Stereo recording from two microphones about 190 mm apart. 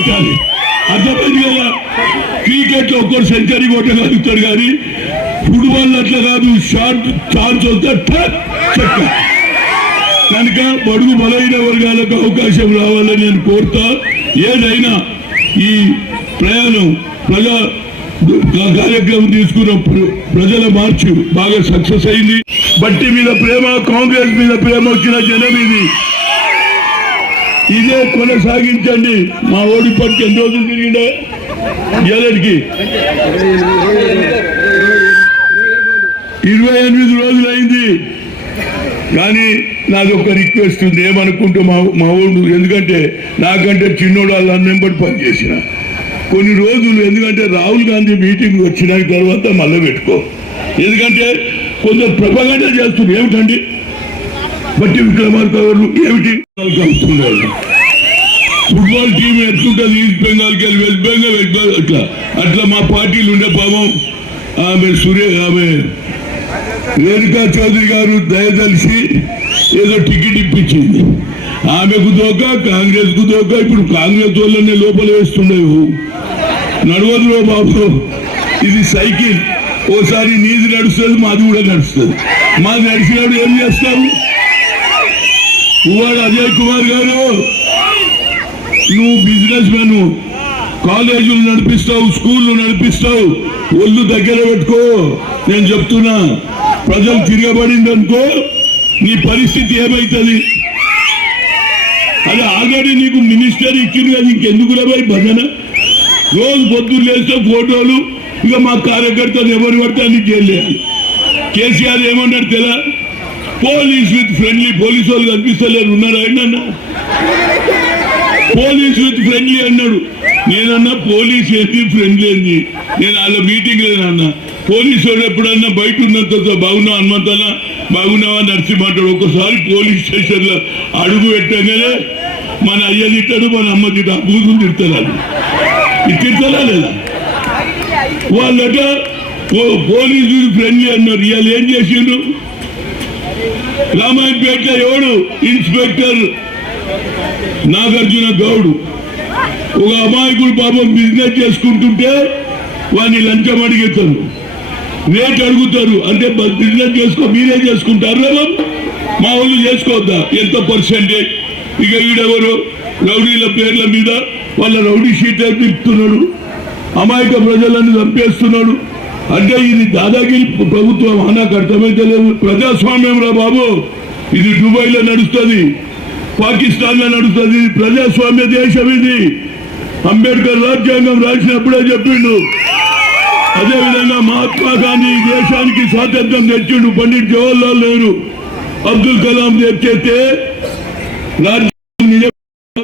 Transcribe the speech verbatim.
అర్థమైంది కదా, క్రికెట్ లో ఒక్కరు సెంచరీ కొట్టగలుగుతాడు కానీ ఫుట్బాల్ అట్లా కాదు. షార్ట్ ఛాన్స్ వస్తే చెక్క కనుక బడుగు బలైన వర్గాలకు అవకాశం రావాలని నేను కోరుతా. ఏదైనా ఈ ప్రయాణం ప్రజా కార్యక్రమం తీసుకున్న ప్రజల మార్చు బాగా సక్సెస్ అయింది. బట్టి మీద ప్రేమ, కాంగ్రెస్ మీద ప్రేమ వచ్చిన జనం ఇది. ఇదే కొనసాగించండి. మా ఓడిపడికి ఎన్ని రోజులు తిరిగిండే ఏళ్ళకి ఇరవై ఎనిమిది రోజులు అయింది. కానీ నాది ఒక రిక్వెస్ట్ ఉంది, ఏమనుకుంటూ మా మా ఊళ్ళు, ఎందుకంటే నాకంటే చిన్నోడు వాళ్ళు అన్నెంబడి పనిచేసిన కొన్ని రోజులు, ఎందుకంటే రాహుల్ గాంధీ మీటింగ్ వచ్చిన తర్వాత మళ్ళీ పెట్టుకో, ఎందుకంటే కొందరు ప్రపగండ చేస్తున్నారు. ఏమిటండి బట్టి విక్రమార్క గారు ఏమిటి కలుపుతున్నారు, ఫుట్బాల్ టీం ఎత్తుంటుంది ఈస్ట్ బెంగాల్కి వెళ్ళి వెస్ట్ బెంగాల్ వెస్ట్ బెంగాల్ అట్లా అట్లా మా పార్టీలు ఉండే పాపం. ఆమె సురే ఆమె రేణుకా చౌదరి గారు దయదలిసి ఏదో టికెట్ ఇప్పించింది. ఆమెకు దోక, కాంగ్రెస్ కు దోక. ఇప్పుడు కాంగ్రెస్ వాళ్ళనే లోపల వేస్తుండేవు, నడవదులో బాబు. ఇది సైకిల్, ఓసారి నీది నడుస్తుంది, మాది కూడా నడుస్తుంది. మాది నడిచినప్పుడు ఏం చేస్తావు? పువ్వాడు అజయ్ కుమార్ గారు, నువ్వు బిజినెస్ మ్యాన్, కాలేజీలు నడిపిస్తావు, స్కూళ్ళు నడిపిస్తావు, ఒళ్ళు దగ్గర పెట్టుకో. నేను చెప్తున్నా, ప్రజలు తిరగబడిందనుకో నీ పరిస్థితి ఏమవుతుంది? అది ఆల్రెడీ నీకు మినిస్టర్ ఇచ్చింది కదా, ఇంకెందుకు రాబాయి భజన? రోజు పొద్దున్న లేస్తే ఫోటోలు, ఇక మా కార్యకర్తలు ఎవరు పడితే అన్ని చేయాలి. కేసీఆర్ ఏమన్నాడు తెలా, పోలీస్ విత్ ఫ్రెండ్లీ. పోలీసు వాళ్ళు కనిపిస్తలేరు, ఉన్నారా అన్న? పోలీస్ విత్ ఫ్రెండ్లీ అన్నాడు. నేనన్నా పోలీస్ ఏంటి, ఫ్రెండ్లీ ఏంటి? నేను వాళ్ళ మీటింగ్ లేదన్నా. పోలీసు వాడు ఎప్పుడన్నా బయట ఉన్నంత బాగున్నావు హనుమంతన్నా, బాగున్నావా నరసింహంటాడు. ఒకసారి పోలీస్ స్టేషన్ లో అడుగు పెట్టగానే మన అయ్య తిట్టాడు, మన అమ్మ తిట్ట కూతురు తిడతారు. ఇది తిడతారా లేదా? వాళ్ళట పోలీసు ఫ్రెండ్లీ అన్నారు. ఇవాళ ఏం చేసిండు? రామాయణపేట ఎవడు ఇన్స్పెక్టర్ నాగార్జున గౌడ్ ఒక అమాయకుడు పాపం బిజినెస్ చేసుకుంటుంటే వాడిని లంచం అడిగేస్తారు, రేట్ అడుగుతారు. అంటే బిజినెస్ చేసుకో, మీరే చేసుకుంటారు కదా, మా వాళ్ళు చేసుకోవద్దా? ఎంత పర్సెంటేజ్? ఇక వీడెవరు రౌడీల పేర్ల మీద వాళ్ళ రౌడీ షీట్ తిప్పుతున్నాడు, అమాయక ప్రజలను చంపేస్తున్నాడు. అంటే ఇది దాదాగిరి ప్రభుత్వం నాకు అర్థమైతే లేదు. ప్రజాస్వామ్యం రా బాబు, ఇది దుబాయ్లో నడుస్తుంది, పాకిస్తాన్ లో నడుస్తుంది, ప్రజాస్వామ్య దేశం ఇది. అంబేద్కర్ రాజ్యాంగం రాసినప్పుడే చెప్పిండు. అదేవిధంగా మహాత్మా గాంధీ దేశానికి స్వాతంత్రం తెచ్చిండు, పండిట్ జవహర్లాల్ నెహ్రూ, అబ్దుల్ కలాం తెచ్చేస్తే రాజ్యాంగం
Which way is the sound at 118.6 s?
40° right (ahead or behind).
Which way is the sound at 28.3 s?
20° left (ahead or behind).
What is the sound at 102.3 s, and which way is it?
A man's voice, 45° right (ahead or behind).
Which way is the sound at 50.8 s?
35° left (ahead or behind).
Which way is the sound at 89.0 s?
30° right (ahead or behind).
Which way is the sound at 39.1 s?
55° left (ahead or behind).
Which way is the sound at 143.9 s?
40° right (ahead or behind).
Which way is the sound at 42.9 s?
45° left (ahead or behind).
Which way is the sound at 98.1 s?
45° right (ahead or behind).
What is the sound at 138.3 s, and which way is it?
A man's voice, 40° right (ahead or behind).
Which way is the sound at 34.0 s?
60° left (ahead or behind).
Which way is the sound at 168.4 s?
40° right (ahead or behind).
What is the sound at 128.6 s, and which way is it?
A man's voice, 40° right (ahead or behind).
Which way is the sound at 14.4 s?
45° right (ahead or behind).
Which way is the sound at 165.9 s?
35° right (ahead or behind).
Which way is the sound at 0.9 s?
45° right (ahead or behind).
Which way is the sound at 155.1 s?
40° right (ahead or behind).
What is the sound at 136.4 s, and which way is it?
A man's voice, 40° right (ahead or behind).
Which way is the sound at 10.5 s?
45° right (ahead or behind).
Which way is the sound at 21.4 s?
35° right (ahead or behind).